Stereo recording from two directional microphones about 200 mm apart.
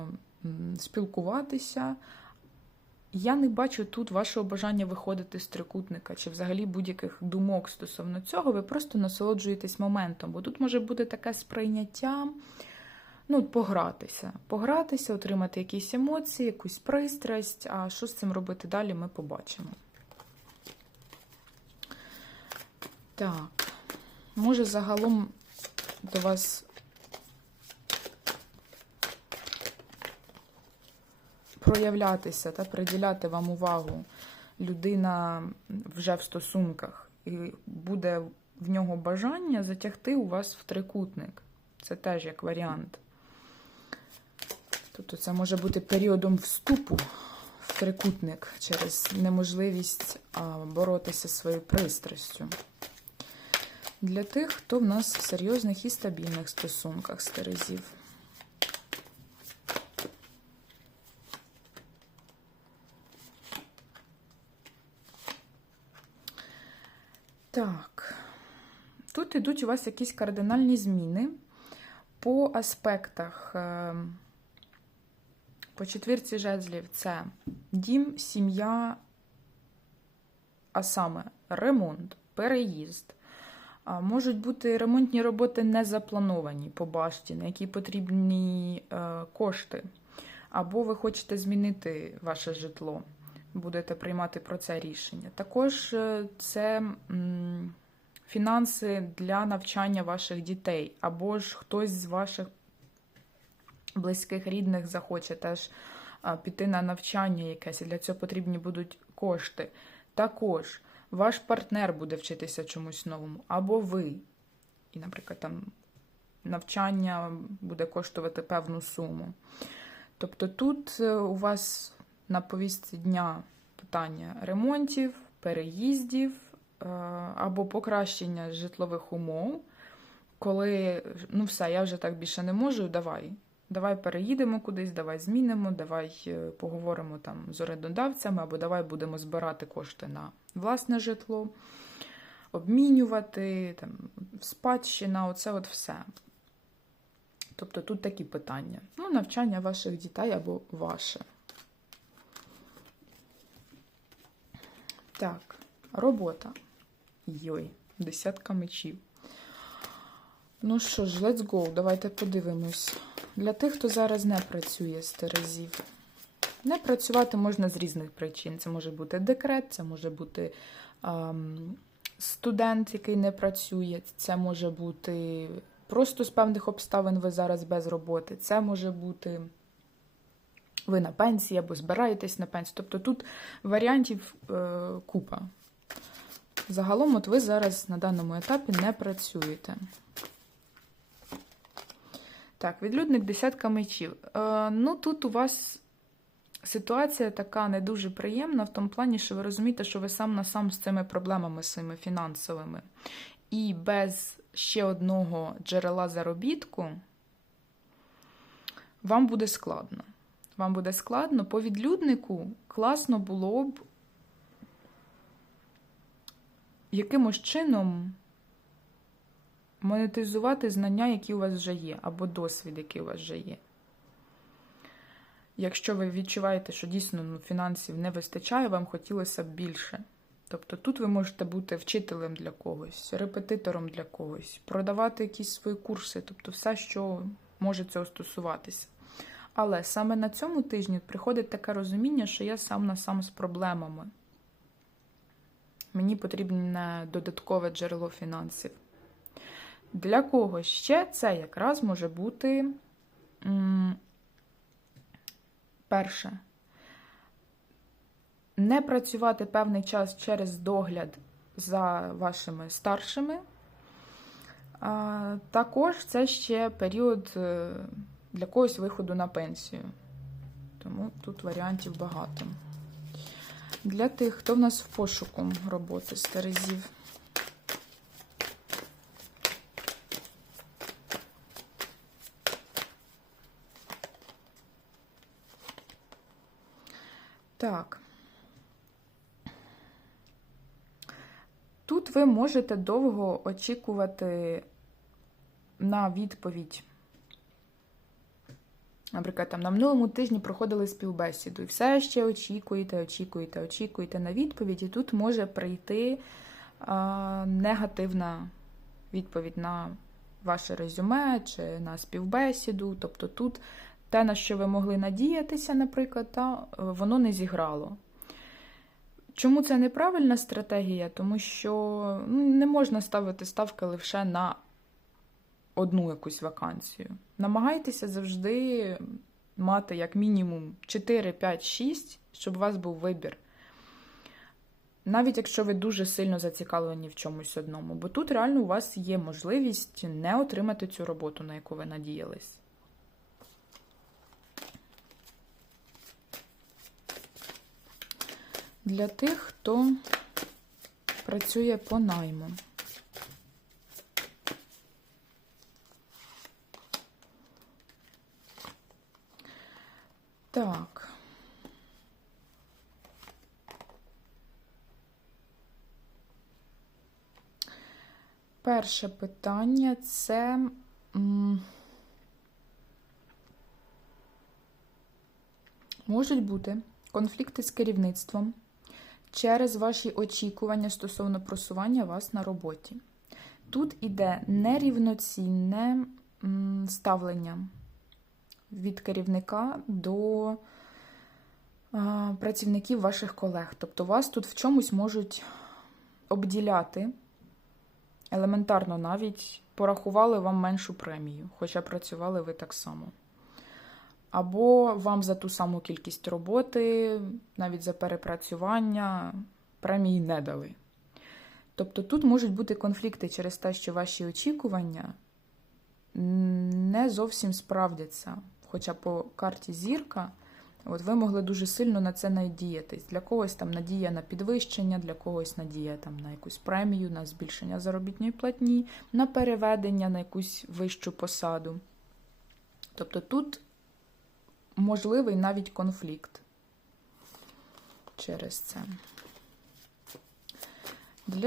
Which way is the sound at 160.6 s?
20° right (ahead or behind).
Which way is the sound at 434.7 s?
20° right (ahead or behind).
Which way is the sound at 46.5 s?
20° right (ahead or behind).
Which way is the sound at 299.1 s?
15° left (ahead or behind).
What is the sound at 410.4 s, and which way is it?
Speech, centre (ahead or behind).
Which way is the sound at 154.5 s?
20° right (ahead or behind).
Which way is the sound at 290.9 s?
10° right (ahead or behind).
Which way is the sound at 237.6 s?
Centre (ahead or behind).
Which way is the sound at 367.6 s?
20° right (ahead or behind).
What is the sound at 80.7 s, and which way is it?
A woman's voice, 15° right (ahead or behind).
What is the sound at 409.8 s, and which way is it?
Speech, 15° right (ahead or behind).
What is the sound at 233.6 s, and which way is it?
Speech, centre (ahead or behind).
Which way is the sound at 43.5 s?
15° right (ahead or behind).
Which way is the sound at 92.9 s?
10° right (ahead or behind).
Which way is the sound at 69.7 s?
10° right (ahead or behind).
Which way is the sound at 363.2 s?
15° right (ahead or behind).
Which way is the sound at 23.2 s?
20° right (ahead or behind).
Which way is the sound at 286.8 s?
20° right (ahead or behind).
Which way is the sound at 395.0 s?
20° right (ahead or behind).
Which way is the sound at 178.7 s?
35° right (ahead or behind).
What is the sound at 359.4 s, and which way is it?
Sniff, 20° right (ahead or behind).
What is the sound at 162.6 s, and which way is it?
Speech, 20° right (ahead or behind).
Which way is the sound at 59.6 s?
15° right (ahead or behind).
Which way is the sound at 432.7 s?
20° right (ahead or behind).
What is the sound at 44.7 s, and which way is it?
Speech, 20° right (ahead or behind).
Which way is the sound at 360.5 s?
20° right (ahead or behind).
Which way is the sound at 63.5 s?
25° right (ahead or behind).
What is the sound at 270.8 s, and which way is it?
Speech, 10° right (ahead or behind).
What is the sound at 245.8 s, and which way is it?
Speech, 10° right (ahead or behind).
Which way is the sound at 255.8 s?
5° right (ahead or behind).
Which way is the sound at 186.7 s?
20° right (ahead or behind).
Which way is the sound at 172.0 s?
Centre (ahead or behind).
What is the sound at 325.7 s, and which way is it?
Speech, 5° left (ahead or behind).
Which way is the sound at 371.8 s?
20° right (ahead or behind).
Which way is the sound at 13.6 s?
Centre (ahead or behind).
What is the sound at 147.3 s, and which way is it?
Speech, 10° right (ahead or behind).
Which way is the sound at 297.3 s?
5° right (ahead or behind).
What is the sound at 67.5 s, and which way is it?
Whispering, 15° right (ahead or behind).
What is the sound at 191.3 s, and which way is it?
Speech, 20° right (ahead or behind).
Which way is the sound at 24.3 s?
20° right (ahead or behind).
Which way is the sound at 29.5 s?
25° right (ahead or behind).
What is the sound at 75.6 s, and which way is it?
A woman's voice, 10° right (ahead or behind).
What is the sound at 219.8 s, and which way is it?
Speech, 10° right (ahead or behind).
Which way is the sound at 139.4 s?
5° right (ahead or behind).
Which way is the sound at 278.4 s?
15° right (ahead or behind).